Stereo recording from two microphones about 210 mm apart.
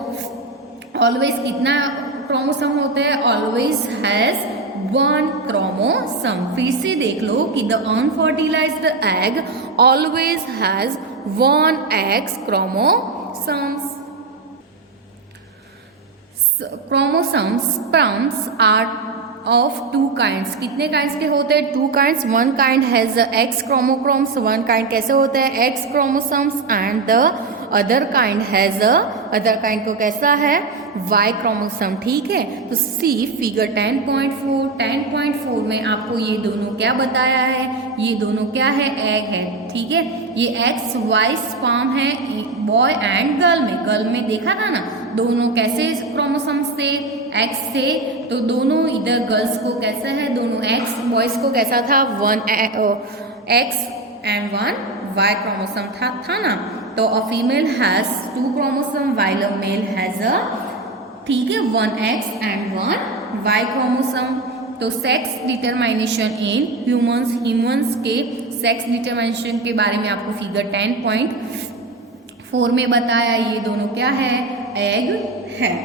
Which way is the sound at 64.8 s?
55° right (ahead or behind).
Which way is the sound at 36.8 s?
55° right (ahead or behind).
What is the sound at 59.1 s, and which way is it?
A woman's voice, 50° right (ahead or behind).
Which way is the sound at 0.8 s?
55° right (ahead or behind).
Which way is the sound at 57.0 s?
55° right (ahead or behind).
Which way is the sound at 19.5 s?
50° right (ahead or behind).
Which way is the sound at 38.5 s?
60° right (ahead or behind).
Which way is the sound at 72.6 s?
55° right (ahead or behind).